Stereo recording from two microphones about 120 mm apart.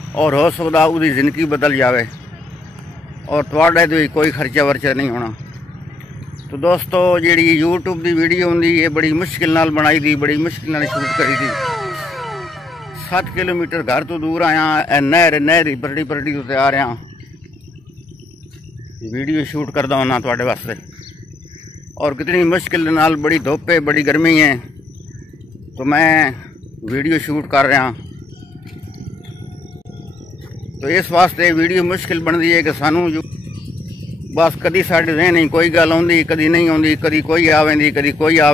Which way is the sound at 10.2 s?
10° left (ahead or behind).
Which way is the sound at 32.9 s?
Centre (ahead or behind).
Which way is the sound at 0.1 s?
10° left (ahead or behind).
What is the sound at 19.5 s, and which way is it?
Speech, 20° left (ahead or behind).